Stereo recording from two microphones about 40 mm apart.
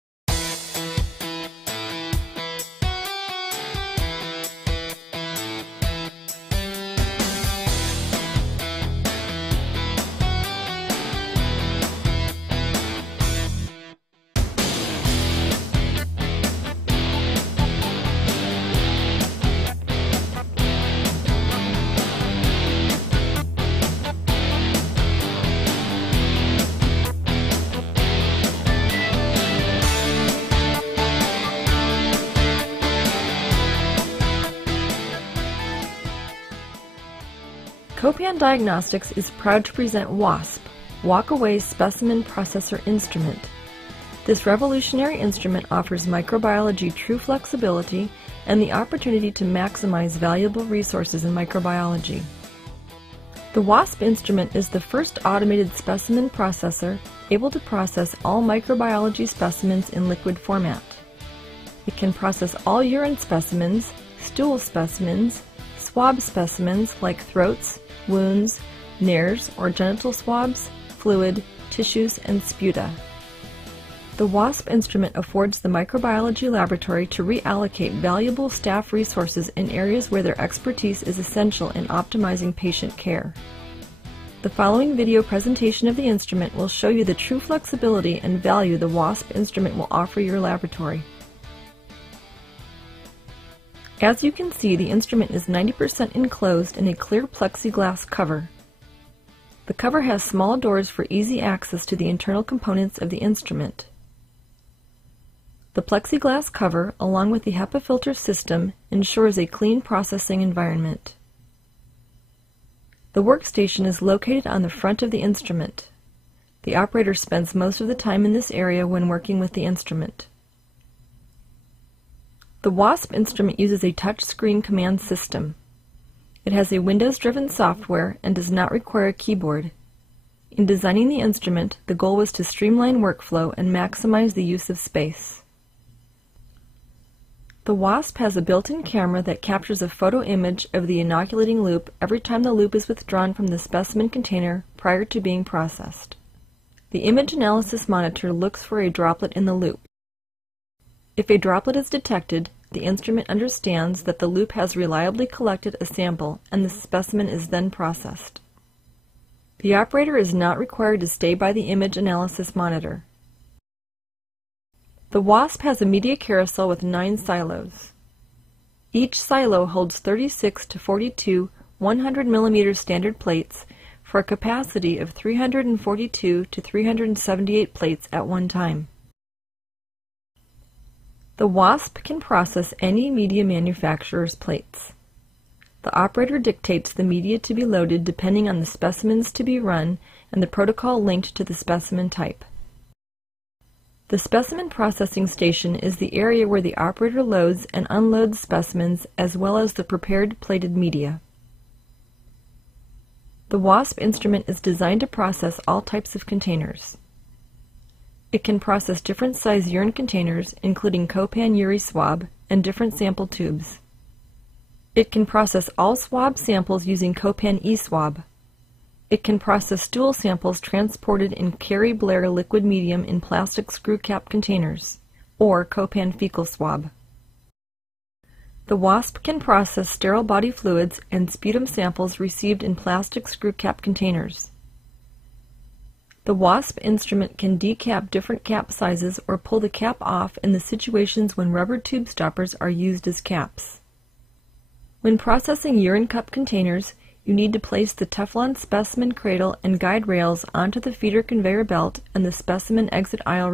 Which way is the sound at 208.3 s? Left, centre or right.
Right.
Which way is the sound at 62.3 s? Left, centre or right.
Right.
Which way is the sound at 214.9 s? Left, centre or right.
Right.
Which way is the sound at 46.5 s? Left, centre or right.
Right.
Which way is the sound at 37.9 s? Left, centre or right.
Right.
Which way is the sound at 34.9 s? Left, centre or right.
Centre.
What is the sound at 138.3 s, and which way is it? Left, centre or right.
Speech, right.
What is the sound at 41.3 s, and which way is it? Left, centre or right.
Speech, right.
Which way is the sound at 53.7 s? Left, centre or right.
Right.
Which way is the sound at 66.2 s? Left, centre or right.
Right.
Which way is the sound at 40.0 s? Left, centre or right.
Right.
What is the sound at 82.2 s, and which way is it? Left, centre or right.
Speech, right.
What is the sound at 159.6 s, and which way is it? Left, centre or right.
Speech, right.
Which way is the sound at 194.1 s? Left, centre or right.
Right.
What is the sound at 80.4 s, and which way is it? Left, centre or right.
Speech, right.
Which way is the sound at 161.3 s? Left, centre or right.
Right.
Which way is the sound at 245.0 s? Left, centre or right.
Right.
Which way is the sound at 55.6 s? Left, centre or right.
Right.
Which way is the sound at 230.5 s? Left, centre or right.
Right.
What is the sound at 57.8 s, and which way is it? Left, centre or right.
A woman's voice, right.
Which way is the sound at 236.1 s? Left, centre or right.
Right.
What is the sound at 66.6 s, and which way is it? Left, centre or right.
Speech, right.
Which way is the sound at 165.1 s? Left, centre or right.
Right.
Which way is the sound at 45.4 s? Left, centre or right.
Right.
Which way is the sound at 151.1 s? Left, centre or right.
Right.